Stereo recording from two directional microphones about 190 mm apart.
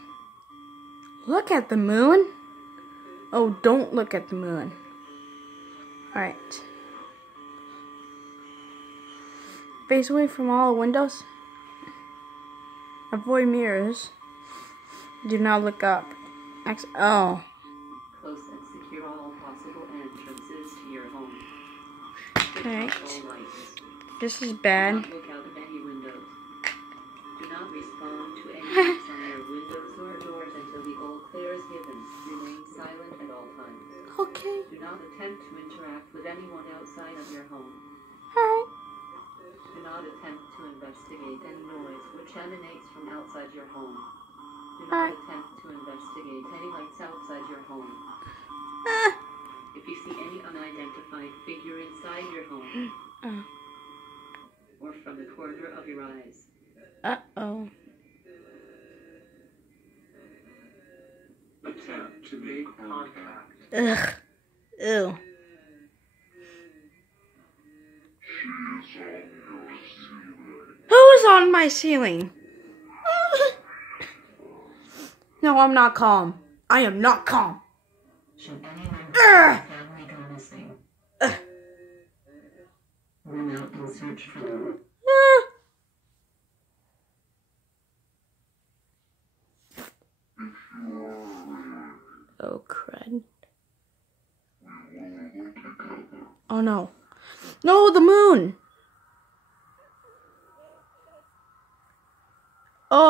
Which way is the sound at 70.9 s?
10° left (ahead or behind).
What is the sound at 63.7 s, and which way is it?
Gasp, 5° left (ahead or behind).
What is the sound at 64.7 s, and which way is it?
Speech, 5° left (ahead or behind).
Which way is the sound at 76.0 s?
15° right (ahead or behind).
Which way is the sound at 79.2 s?
15° right (ahead or behind).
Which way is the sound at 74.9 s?
15° right (ahead or behind).